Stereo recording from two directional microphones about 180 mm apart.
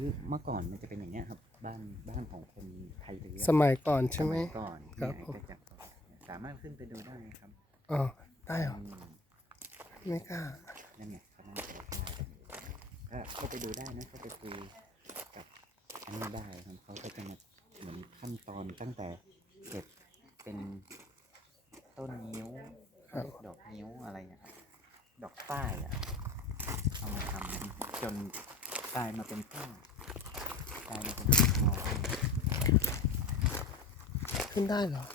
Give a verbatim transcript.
เมื่อก่อนมันจะเป็นอย่างเงี้ยครับบ้านบ้านของคนไทยเลยสมัยก่อนใช่ไหมก่อนครับผมสามารถขึ้นไปดูได้ครับอ๋อได้หรอไม่กล้านั่นไงเขานั่งก็เข้าไปดูได้นะเข้าไปคุยกับอันนี้ได้ครับเขาก็จะมาเหมือนขั้นตอนตั้งแต่เก็บเป็นต้นนิ้วดอกนิ้วอะไรอย่างดอกฝ้ายอ่ะเอามาทำจนกลายมาเป็นผ้ากลายมาเป็นผ้าขึ้นได้เหรอ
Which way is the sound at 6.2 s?
20° right (ahead or behind).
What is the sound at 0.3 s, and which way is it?
Speech, 50° right (ahead or behind).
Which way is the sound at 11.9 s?
20° right (ahead or behind).